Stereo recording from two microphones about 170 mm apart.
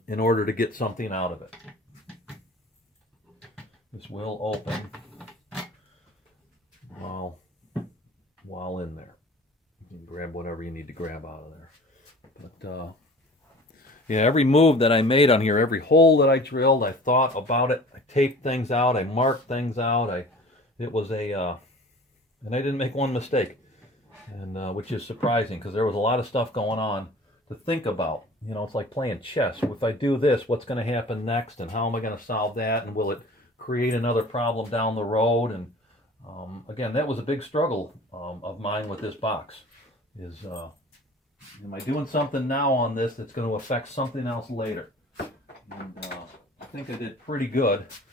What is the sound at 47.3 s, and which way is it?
Speech, 55° left (ahead or behind).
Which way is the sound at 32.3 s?
60° left (ahead or behind).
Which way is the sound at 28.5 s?
25° left (ahead or behind).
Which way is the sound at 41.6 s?
60° left (ahead or behind).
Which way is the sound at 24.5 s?
40° left (ahead or behind).